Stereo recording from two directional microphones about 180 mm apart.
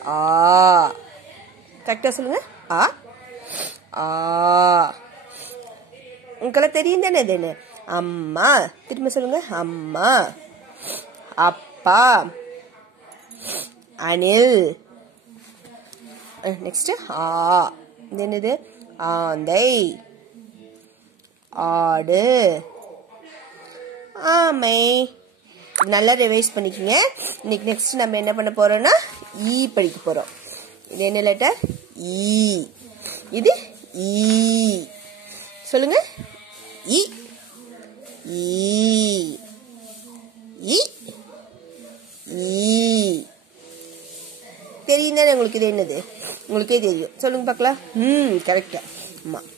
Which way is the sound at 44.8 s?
20° right (ahead or behind).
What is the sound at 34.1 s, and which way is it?
Livestock, 20° right (ahead or behind).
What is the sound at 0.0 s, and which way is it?
Groan, 15° right (ahead or behind).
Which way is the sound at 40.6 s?
20° right (ahead or behind).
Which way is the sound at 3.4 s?
10° right (ahead or behind).